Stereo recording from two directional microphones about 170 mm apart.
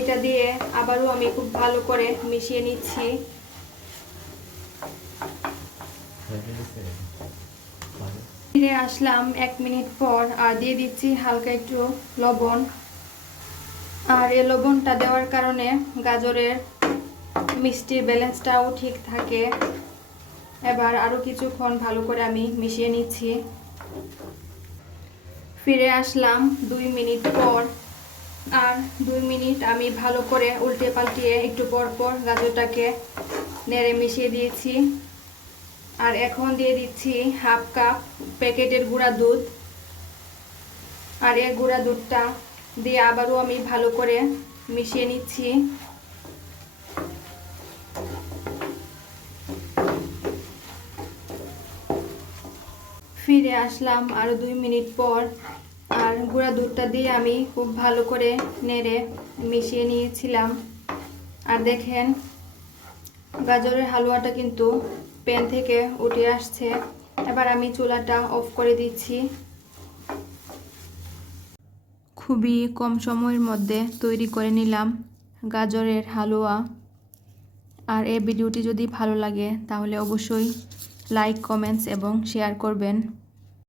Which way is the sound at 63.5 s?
45° left (ahead or behind).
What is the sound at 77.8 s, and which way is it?
A woman's voice, centre (ahead or behind).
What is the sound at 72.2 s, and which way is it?
A woman's voice, centre (ahead or behind).